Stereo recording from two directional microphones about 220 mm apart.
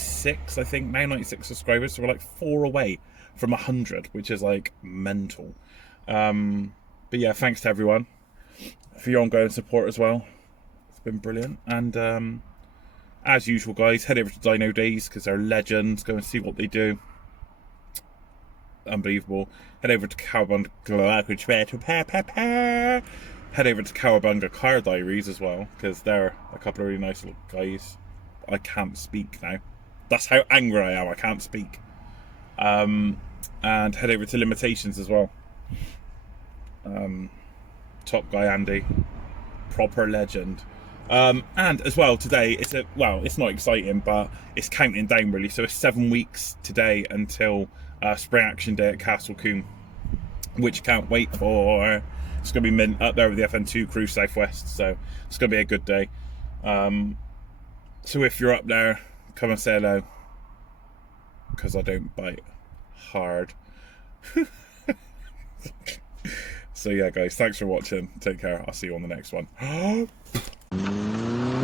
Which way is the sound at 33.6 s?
Centre (ahead or behind).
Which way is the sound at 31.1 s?
Centre (ahead or behind).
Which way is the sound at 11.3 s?
45° left (ahead or behind).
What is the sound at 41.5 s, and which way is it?
Speech, centre (ahead or behind).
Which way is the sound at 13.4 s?
Centre (ahead or behind).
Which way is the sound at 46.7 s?
Centre (ahead or behind).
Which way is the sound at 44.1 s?
Centre (ahead or behind).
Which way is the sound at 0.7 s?
Centre (ahead or behind).